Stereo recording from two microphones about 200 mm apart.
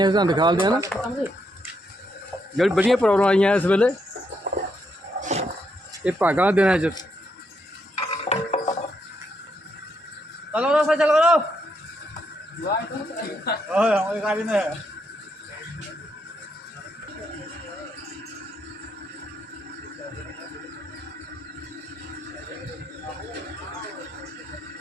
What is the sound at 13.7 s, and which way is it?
A man's voice, 5° right (ahead or behind).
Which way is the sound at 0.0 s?
20° right (ahead or behind).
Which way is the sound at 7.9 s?
30° left (ahead or behind).